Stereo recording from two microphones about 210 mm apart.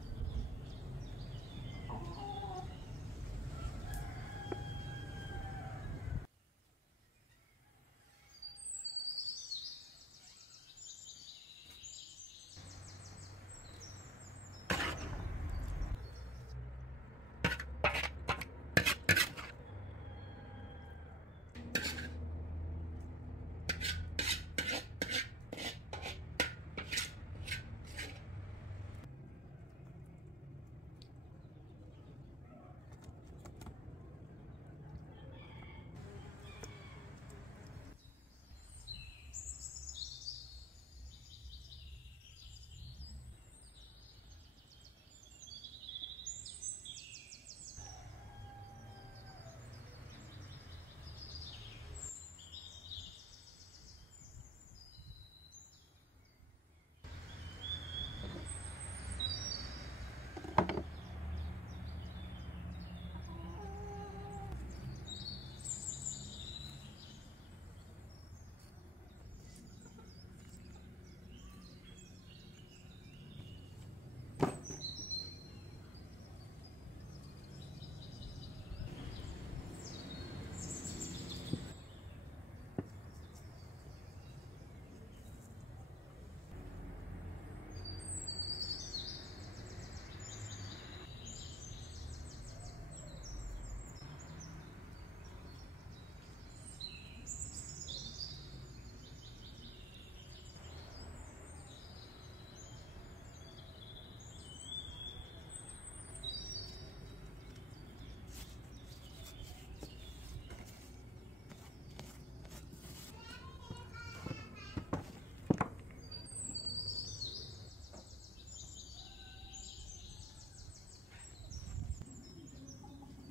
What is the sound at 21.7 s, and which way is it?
Dishes, 20° right (ahead or behind).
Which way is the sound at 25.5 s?
30° right (ahead or behind).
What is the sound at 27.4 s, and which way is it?
Filing, 40° right (ahead or behind).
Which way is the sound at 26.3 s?
35° right (ahead or behind).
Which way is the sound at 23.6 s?
30° right (ahead or behind).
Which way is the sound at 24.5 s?
30° right (ahead or behind).